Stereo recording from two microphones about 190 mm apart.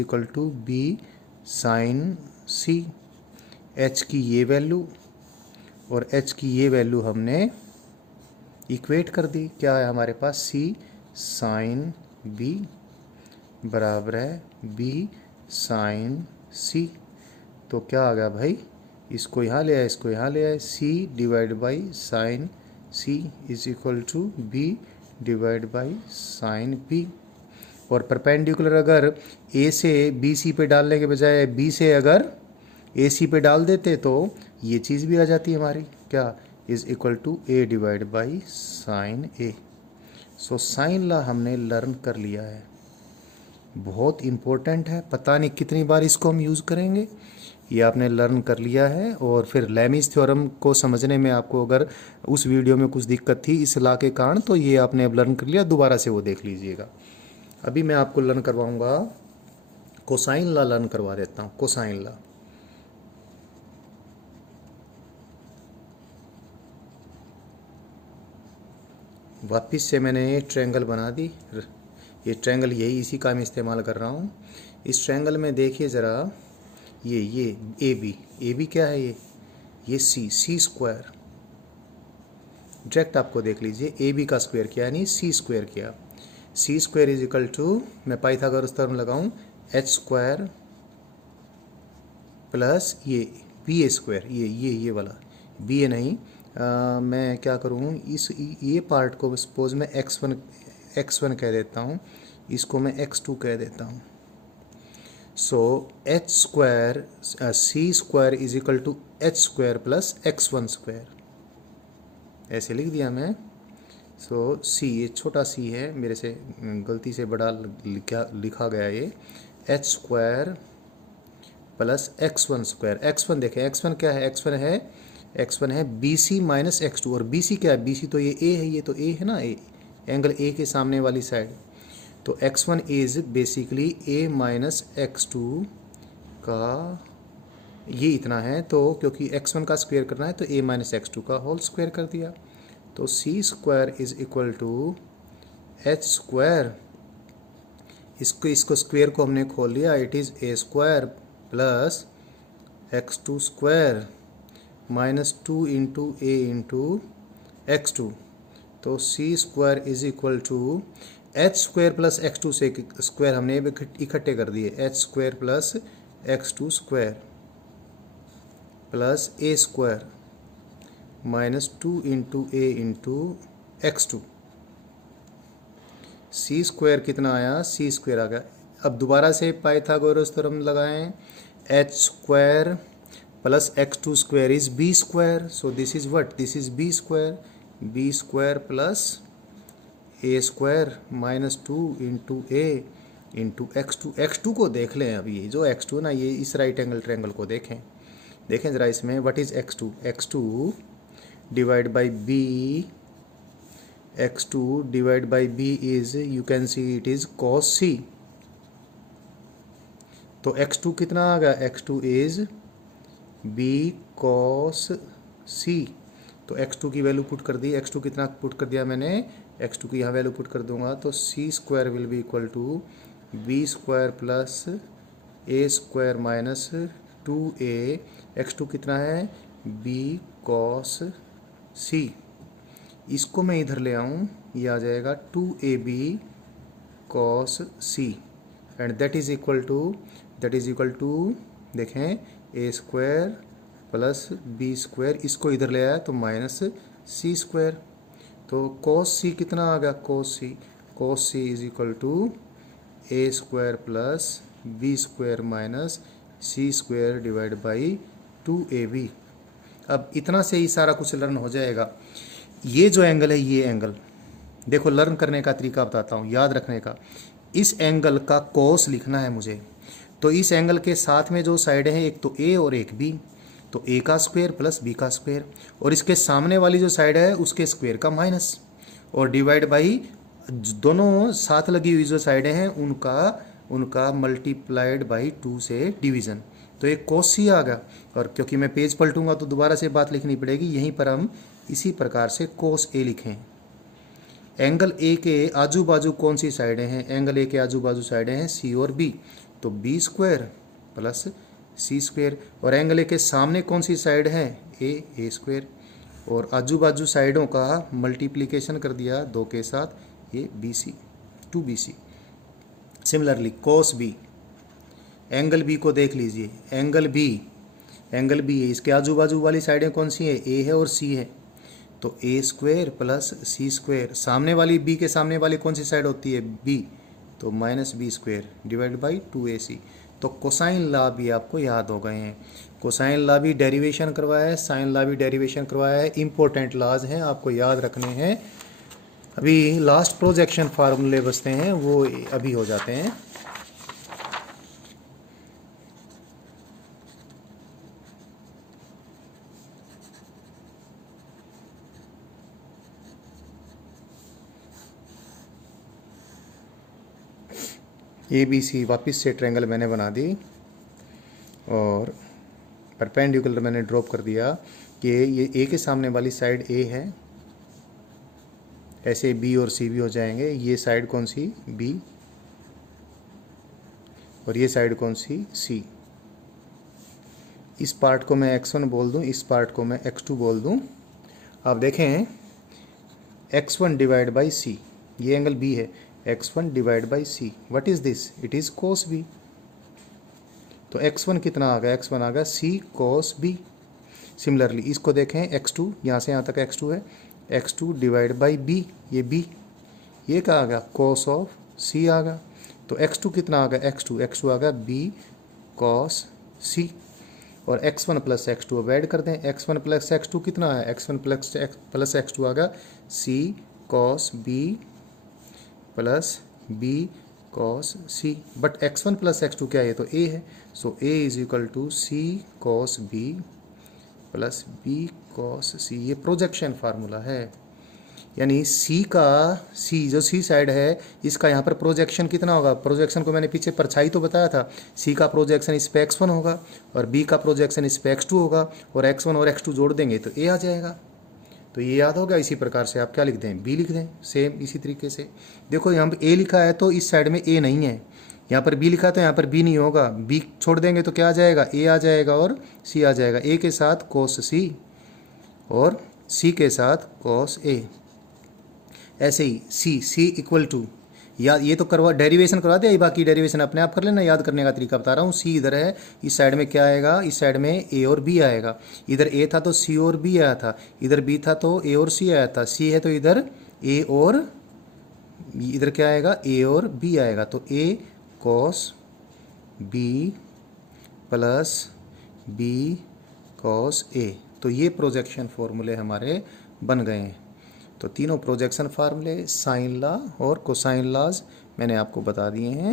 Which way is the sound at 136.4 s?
60° left (ahead or behind).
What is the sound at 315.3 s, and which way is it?
Speech, 60° left (ahead or behind).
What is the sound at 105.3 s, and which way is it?
Speech, 60° left (ahead or behind).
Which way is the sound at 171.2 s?
60° left (ahead or behind).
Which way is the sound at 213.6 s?
55° left (ahead or behind).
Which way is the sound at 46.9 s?
60° left (ahead or behind).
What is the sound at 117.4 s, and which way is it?
Speech, 60° left (ahead or behind).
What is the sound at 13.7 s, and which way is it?
Speech, 55° left (ahead or behind).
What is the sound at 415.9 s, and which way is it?
Speech, 60° left (ahead or behind).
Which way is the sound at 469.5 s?
60° left (ahead or behind).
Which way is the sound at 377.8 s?
55° left (ahead or behind).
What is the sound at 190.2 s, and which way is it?
Speech, 60° left (ahead or behind).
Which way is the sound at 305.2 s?
65° left (ahead or behind).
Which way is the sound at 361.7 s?
50° left (ahead or behind).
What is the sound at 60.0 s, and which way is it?
Speech, 55° left (ahead or behind).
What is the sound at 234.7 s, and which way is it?
Speech, 60° left (ahead or behind).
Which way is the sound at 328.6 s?
65° left (ahead or behind).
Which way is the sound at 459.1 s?
55° left (ahead or behind).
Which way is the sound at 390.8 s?
50° left (ahead or behind).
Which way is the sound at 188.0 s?
60° left (ahead or behind).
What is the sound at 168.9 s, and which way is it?
Speech, 60° left (ahead or behind).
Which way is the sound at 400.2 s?
55° left (ahead or behind).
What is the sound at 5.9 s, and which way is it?
Speech, 60° left (ahead or behind).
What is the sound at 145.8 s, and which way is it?
Speech, 60° left (ahead or behind).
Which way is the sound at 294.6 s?
65° left (ahead or behind).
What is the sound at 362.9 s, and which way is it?
Speech, 55° left (ahead or behind).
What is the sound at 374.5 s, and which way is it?
Speech, 55° left (ahead or behind).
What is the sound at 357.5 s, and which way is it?
Sneeze, 50° left (ahead or behind).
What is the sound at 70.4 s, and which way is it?
Speech, 55° left (ahead or behind).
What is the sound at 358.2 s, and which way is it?
Speech, 50° left (ahead or behind).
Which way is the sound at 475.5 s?
60° left (ahead or behind).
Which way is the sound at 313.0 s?
65° left (ahead or behind).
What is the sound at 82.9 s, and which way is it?
Speech, 55° left (ahead or behind).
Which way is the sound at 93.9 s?
60° left (ahead or behind).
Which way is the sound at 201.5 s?
60° left (ahead or behind).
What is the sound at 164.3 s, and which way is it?
Speech, 60° left (ahead or behind).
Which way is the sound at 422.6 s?
55° left (ahead or behind).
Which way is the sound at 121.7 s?
60° left (ahead or behind).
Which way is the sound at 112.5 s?
60° left (ahead or behind).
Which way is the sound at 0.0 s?
60° left (ahead or behind).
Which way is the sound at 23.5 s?
55° left (ahead or behind).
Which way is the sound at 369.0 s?
50° left (ahead or behind).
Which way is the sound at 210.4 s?
60° left (ahead or behind).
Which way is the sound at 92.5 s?
60° left (ahead or behind).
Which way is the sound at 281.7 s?
65° left (ahead or behind).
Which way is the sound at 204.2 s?
60° left (ahead or behind).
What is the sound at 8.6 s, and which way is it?
Speech, 60° left (ahead or behind).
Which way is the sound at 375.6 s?
50° left (ahead or behind).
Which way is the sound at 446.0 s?
60° left (ahead or behind).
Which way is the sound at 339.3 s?
55° left (ahead or behind).